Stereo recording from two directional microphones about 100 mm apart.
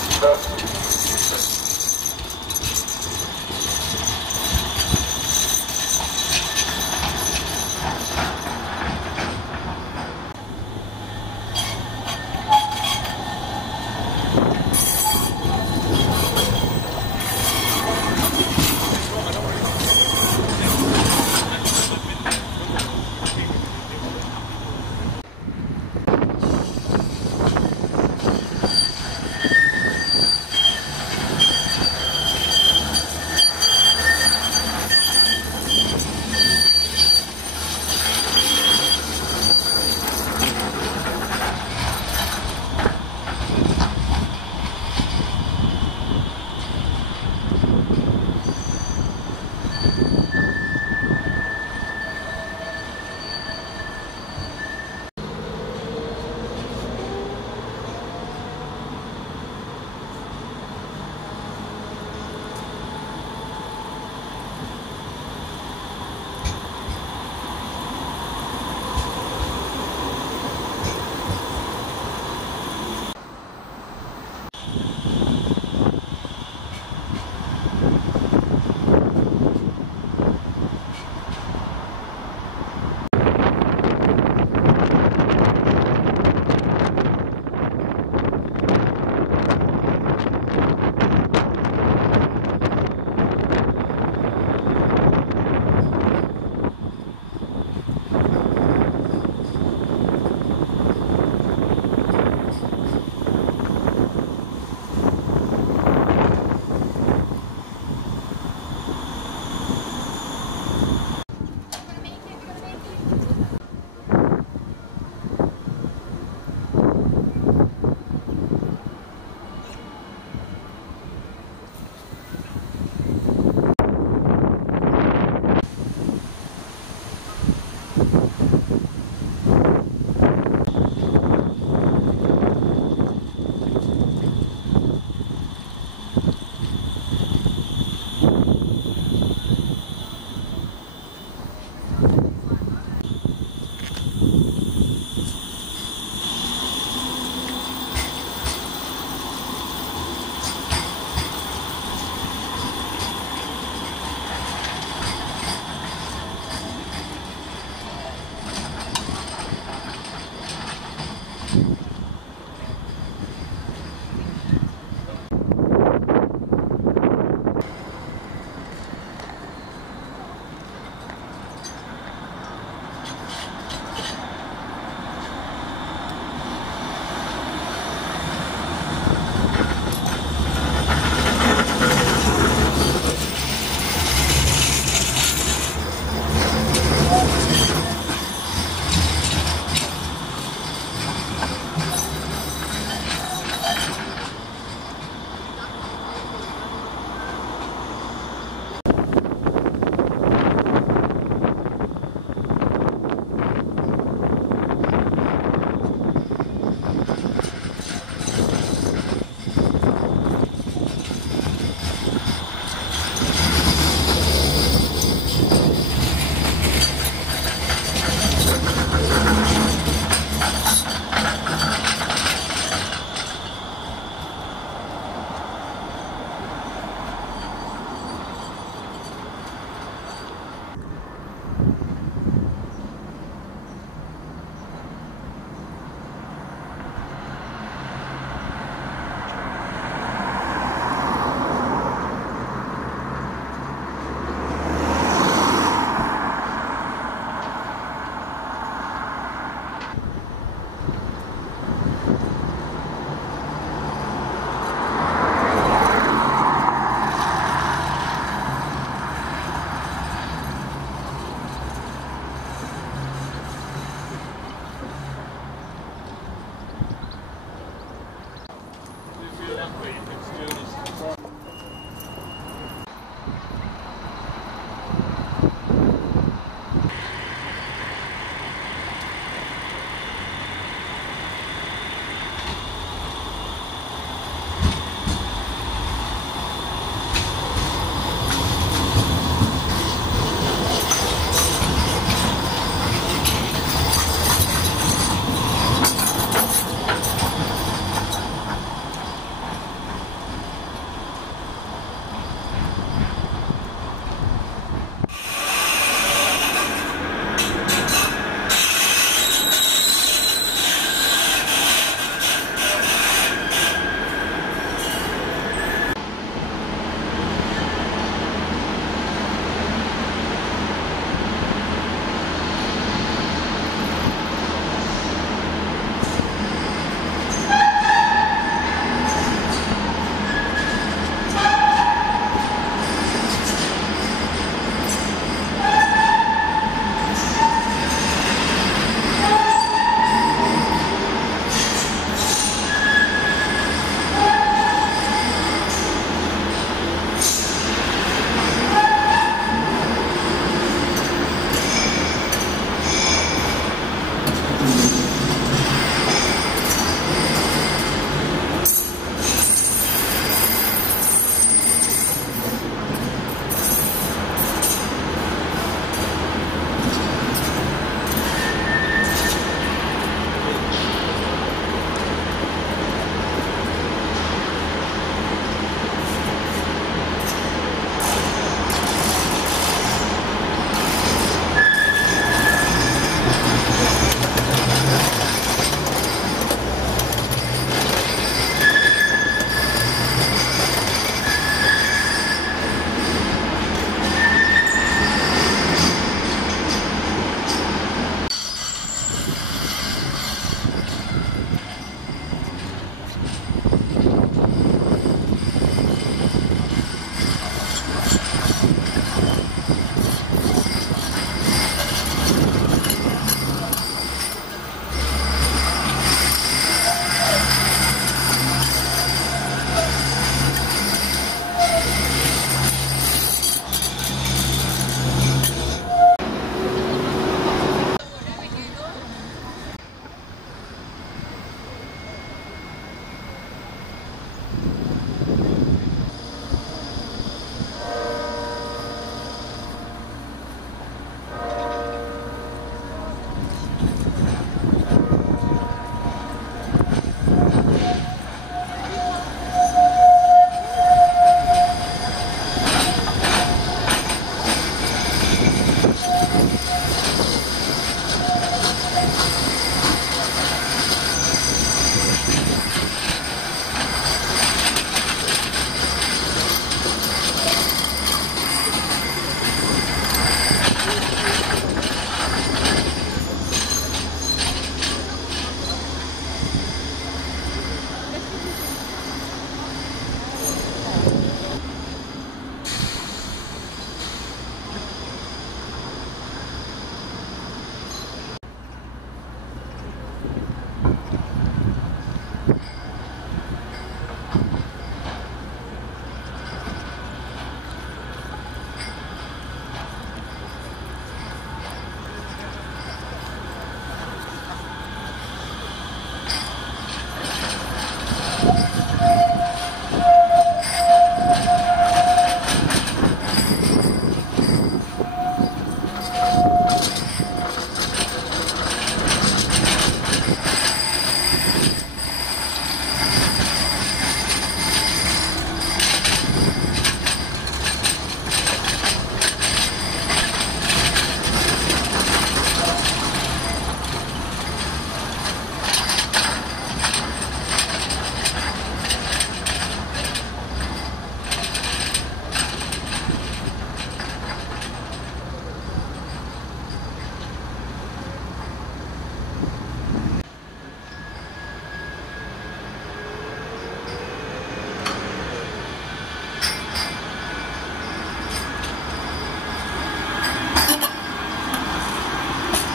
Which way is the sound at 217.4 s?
10° left (ahead or behind).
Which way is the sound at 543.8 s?
5° left (ahead or behind).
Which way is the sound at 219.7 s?
5° right (ahead or behind).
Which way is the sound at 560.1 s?
15° right (ahead or behind).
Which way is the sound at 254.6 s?
40° left (ahead or behind).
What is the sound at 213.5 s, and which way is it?
Train, 35° left (ahead or behind).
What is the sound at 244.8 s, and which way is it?
Vehicle, 35° right (ahead or behind).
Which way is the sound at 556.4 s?
Centre (ahead or behind).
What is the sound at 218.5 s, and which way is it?
Train, 35° right (ahead or behind).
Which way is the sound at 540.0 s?
5° left (ahead or behind).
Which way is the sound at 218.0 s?
Centre (ahead or behind).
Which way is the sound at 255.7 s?
35° right (ahead or behind).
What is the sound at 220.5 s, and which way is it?
Mechanisms, 5° right (ahead or behind).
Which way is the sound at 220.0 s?
15° right (ahead or behind).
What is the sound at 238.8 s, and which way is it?
Vehicle, 20° right (ahead or behind).